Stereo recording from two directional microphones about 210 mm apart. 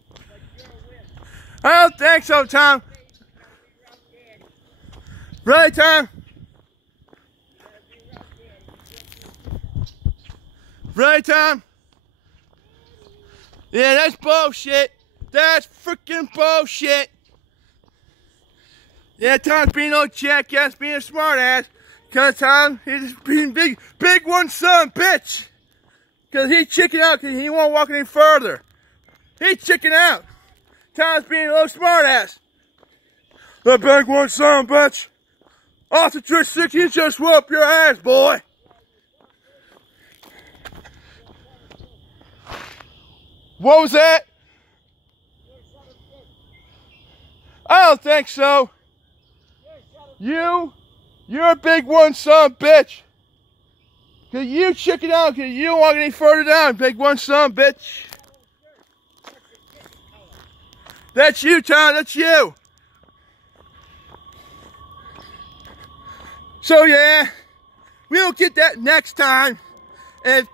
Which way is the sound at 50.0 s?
Centre (ahead or behind).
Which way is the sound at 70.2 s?
15° left (ahead or behind).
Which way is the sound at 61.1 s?
5° left (ahead or behind).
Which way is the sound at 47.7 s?
5° left (ahead or behind).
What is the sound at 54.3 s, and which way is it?
Speech, centre (ahead or behind).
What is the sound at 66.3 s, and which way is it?
Speech, 15° left (ahead or behind).